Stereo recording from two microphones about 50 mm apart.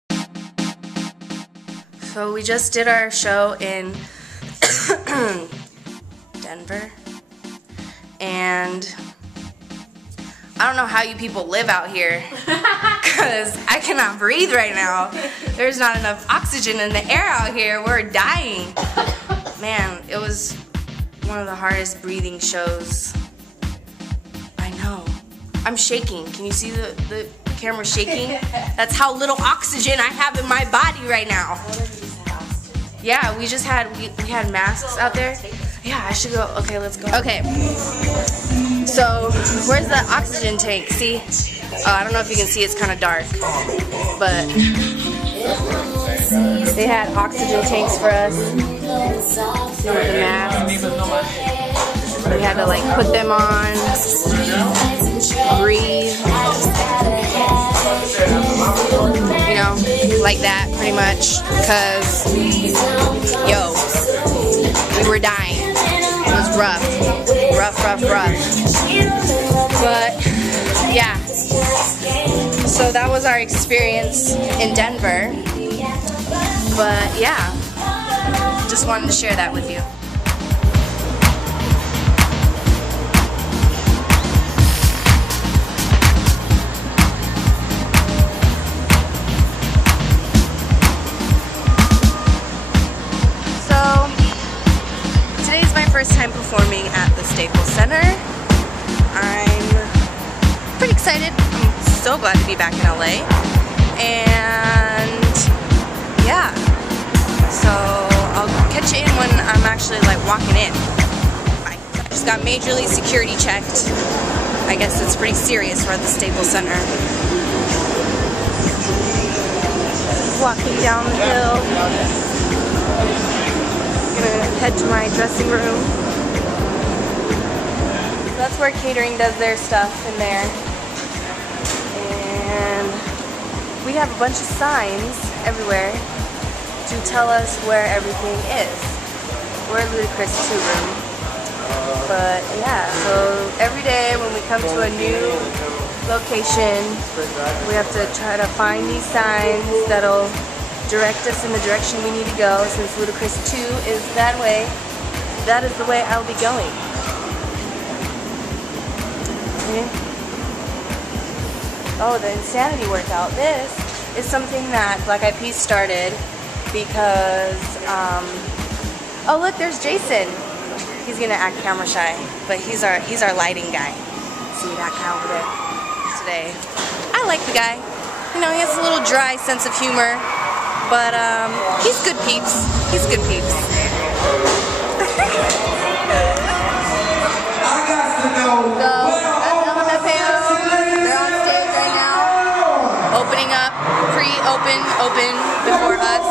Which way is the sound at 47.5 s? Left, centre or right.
Centre.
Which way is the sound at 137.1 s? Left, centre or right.
Centre.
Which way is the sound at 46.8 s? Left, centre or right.
Centre.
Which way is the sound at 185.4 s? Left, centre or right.
Centre.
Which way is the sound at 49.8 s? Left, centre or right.
Centre.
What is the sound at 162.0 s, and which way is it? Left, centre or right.
Speech, centre.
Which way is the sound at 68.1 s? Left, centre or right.
Centre.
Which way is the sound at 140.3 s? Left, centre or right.
Left.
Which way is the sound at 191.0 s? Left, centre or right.
Left.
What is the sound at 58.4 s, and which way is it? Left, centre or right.
Speech, centre.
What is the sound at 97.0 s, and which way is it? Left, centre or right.
Music, centre.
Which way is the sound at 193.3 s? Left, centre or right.
Centre.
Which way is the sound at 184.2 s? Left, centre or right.
Centre.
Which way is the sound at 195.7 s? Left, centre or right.
Centre.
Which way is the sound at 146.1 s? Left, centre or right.
Centre.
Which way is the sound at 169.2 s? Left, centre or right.
Centre.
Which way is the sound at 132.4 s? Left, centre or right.
Centre.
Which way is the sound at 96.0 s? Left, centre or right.
Centre.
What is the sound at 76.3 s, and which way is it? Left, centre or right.
Speech, centre.